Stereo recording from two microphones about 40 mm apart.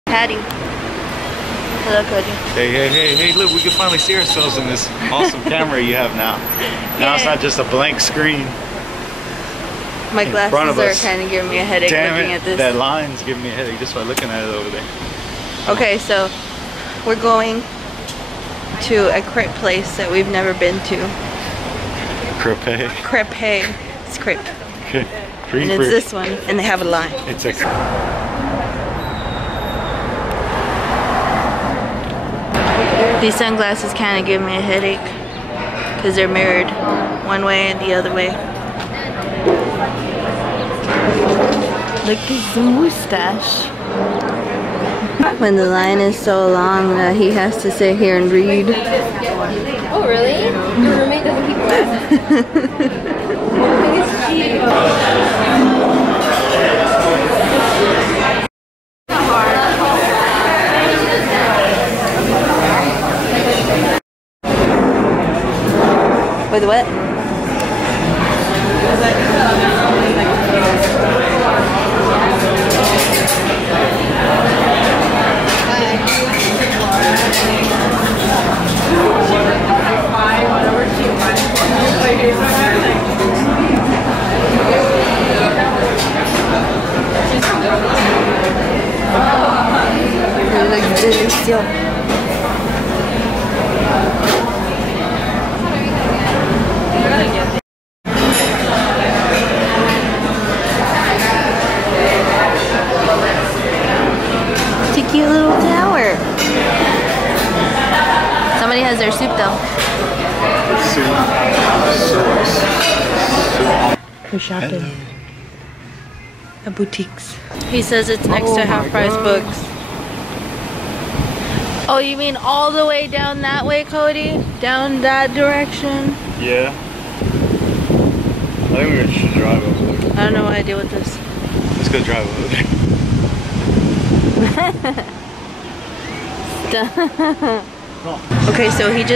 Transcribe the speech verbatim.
Patty. Hello, Cody. Hey, hey, hey, hey, look, we can finally see ourselves in this awesome camera you have now. Now yeah. It's not just a blank screen. My glasses are kind of giving me a headache Damn looking it, at this. That line's giving me a headache just by looking at it over there. Okay, so we're going to a crepe place that we've never been to. Crepe? Crepe. It's crepe. Okay. Free, and it's free. This one, and they have a line. It's a crepe. These sunglasses kind of give me a headache because they're mirrored one way and the other way. Look at the mustache. When the line is so long that uh, he has to sit here and read. Oh really? Your roommate doesn't keep glasses? With what? It's a cute little tower. Somebody has their soup though. Soup. We're shopping. Hello. At boutiques. He says it's next oh to Half Price Books. Oh, you mean all the way down that way, Cody? Down that direction? Yeah. I think we should drive over there. I don't know what I do with this. Let's go drive over there. Stop. Okay, so he just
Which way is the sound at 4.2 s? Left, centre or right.
Right.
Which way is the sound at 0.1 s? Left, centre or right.
Centre.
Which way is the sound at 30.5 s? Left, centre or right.
Centre.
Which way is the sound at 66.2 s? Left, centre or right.
Centre.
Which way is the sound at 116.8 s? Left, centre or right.
Centre.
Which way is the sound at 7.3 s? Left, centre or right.
Right.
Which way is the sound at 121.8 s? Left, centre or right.
Left.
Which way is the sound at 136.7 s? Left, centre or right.
Left.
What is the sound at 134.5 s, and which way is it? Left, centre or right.
Speech, left.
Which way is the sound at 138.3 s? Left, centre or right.
Centre.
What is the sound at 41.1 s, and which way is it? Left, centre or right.
Music, right.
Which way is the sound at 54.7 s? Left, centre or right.
Centre.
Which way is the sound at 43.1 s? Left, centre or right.
Left.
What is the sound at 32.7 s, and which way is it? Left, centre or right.
Basketball bounce, right.